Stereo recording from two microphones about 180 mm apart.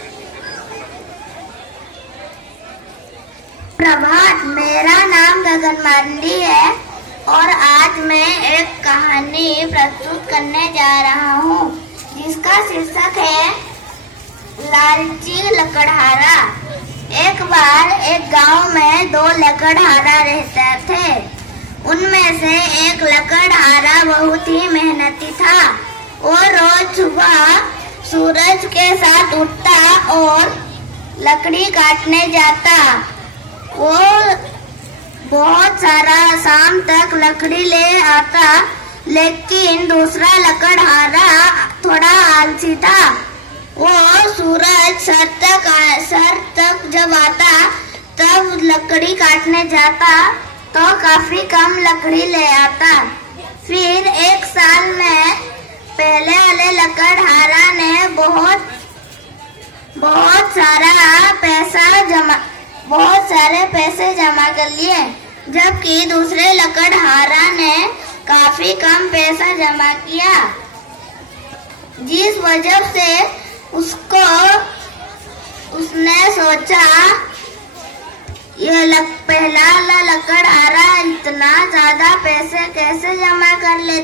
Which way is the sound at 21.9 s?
65° left (ahead or behind).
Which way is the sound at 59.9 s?
60° left (ahead or behind).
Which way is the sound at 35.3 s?
55° left (ahead or behind).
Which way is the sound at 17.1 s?
60° left (ahead or behind).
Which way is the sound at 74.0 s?
65° left (ahead or behind).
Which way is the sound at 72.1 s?
55° left (ahead or behind).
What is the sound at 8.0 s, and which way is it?
A woman's voice, 65° left (ahead or behind).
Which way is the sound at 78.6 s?
65° left (ahead or behind).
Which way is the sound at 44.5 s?
70° left (ahead or behind).